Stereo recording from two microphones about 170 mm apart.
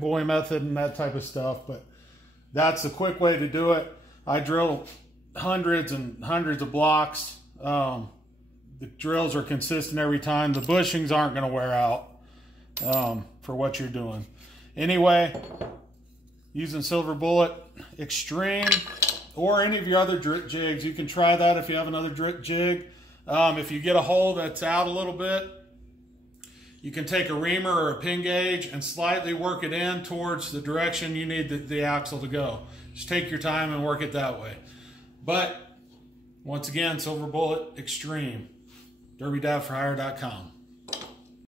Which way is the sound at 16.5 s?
Centre (ahead or behind).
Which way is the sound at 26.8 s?
Centre (ahead or behind).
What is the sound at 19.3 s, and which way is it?
Speech, 20° left (ahead or behind).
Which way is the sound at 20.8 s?
30° left (ahead or behind).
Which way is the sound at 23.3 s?
5° left (ahead or behind).